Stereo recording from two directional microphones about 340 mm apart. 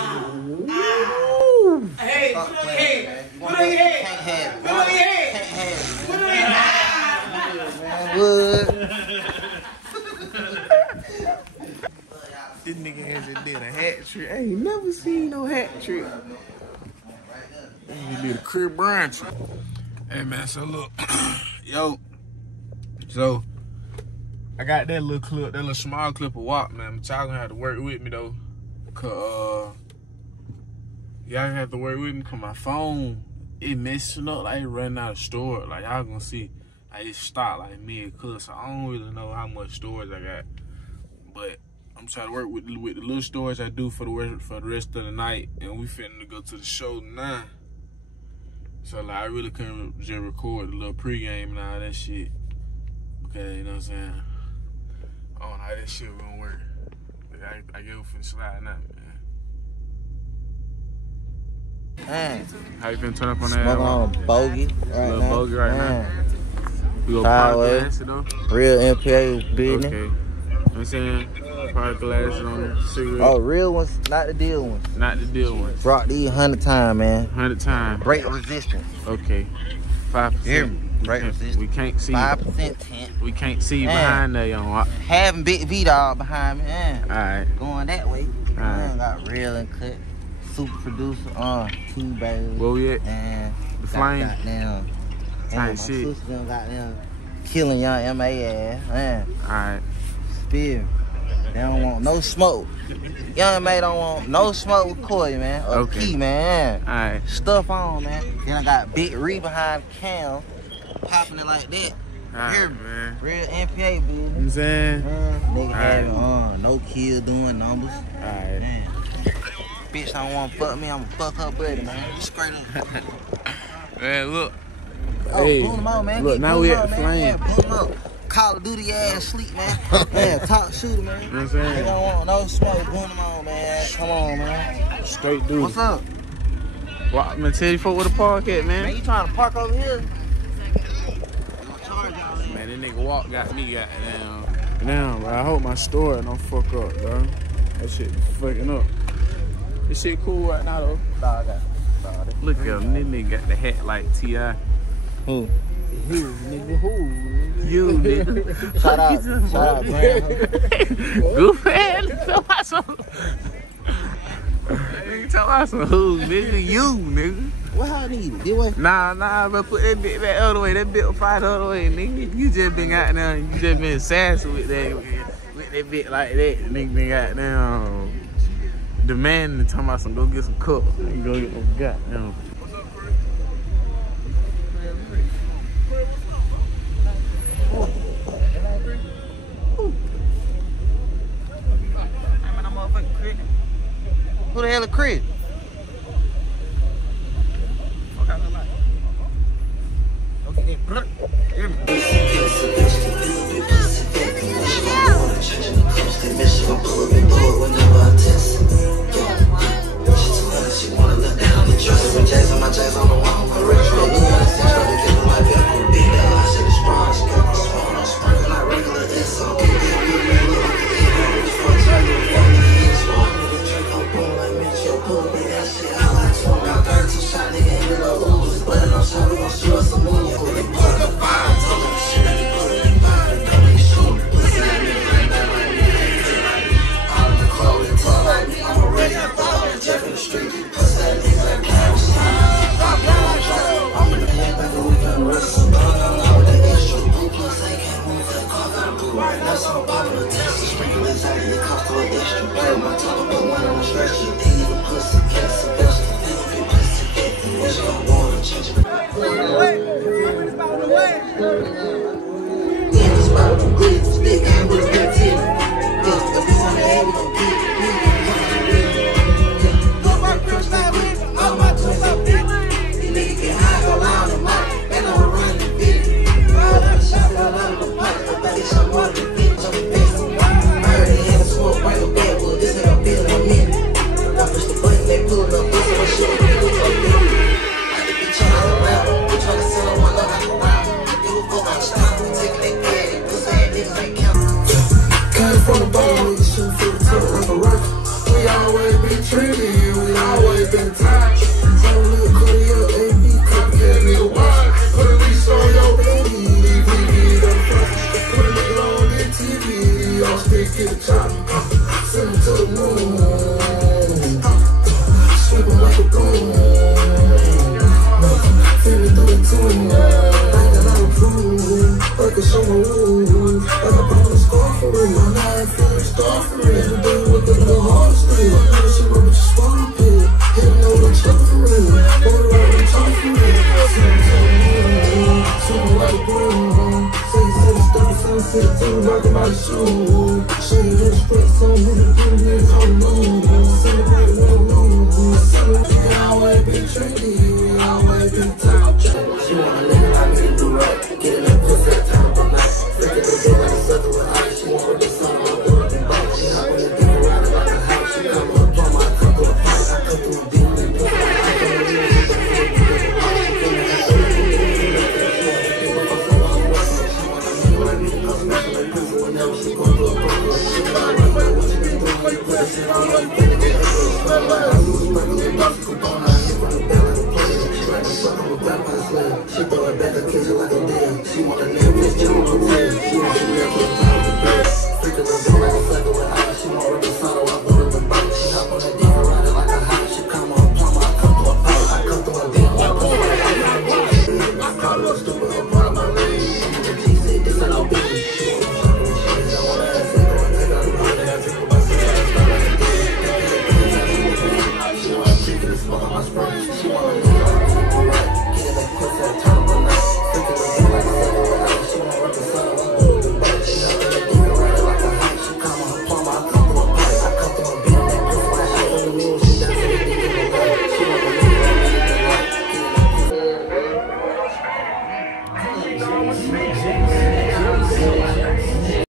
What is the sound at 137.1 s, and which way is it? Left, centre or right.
Speech, centre.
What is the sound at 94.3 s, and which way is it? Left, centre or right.
Speech, left.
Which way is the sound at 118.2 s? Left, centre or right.
Centre.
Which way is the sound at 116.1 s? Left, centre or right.
Right.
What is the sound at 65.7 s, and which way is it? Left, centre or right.
Speech, centre.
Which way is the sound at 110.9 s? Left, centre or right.
Right.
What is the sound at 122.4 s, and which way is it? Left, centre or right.
Speech, centre.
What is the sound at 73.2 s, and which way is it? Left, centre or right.
Speech, centre.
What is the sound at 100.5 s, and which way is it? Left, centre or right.
Speech, left.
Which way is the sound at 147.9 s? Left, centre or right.
Centre.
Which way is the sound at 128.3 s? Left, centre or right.
Left.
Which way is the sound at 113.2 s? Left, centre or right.
Right.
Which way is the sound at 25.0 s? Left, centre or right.
Centre.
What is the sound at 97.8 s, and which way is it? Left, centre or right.
Speech, centre.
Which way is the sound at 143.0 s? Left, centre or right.
Centre.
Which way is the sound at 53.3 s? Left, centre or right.
Centre.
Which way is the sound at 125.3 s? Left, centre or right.
Centre.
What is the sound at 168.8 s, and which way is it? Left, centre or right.
A man's voice, centre.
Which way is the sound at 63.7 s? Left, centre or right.
Centre.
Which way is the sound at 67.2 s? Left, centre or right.
Centre.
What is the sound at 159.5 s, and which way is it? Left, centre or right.
Speech, centre.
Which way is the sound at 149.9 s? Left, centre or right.
Centre.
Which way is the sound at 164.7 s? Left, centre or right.
Centre.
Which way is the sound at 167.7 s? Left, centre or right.
Centre.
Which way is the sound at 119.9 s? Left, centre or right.
Centre.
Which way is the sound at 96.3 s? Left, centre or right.
Left.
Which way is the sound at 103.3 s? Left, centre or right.
Centre.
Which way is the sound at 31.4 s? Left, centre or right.
Centre.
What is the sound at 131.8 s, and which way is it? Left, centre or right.
Speech, centre.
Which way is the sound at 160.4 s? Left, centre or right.
Centre.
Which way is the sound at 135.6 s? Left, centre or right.
Centre.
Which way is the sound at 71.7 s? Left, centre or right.
Centre.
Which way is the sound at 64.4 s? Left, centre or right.
Left.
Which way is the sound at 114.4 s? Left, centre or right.
Centre.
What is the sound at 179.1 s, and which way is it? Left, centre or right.
A man's voice, centre.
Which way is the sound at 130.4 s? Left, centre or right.
Left.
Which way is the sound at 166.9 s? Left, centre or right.
Centre.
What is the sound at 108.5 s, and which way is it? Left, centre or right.
Speech, centre.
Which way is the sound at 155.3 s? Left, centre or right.
Centre.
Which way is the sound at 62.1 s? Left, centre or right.
Centre.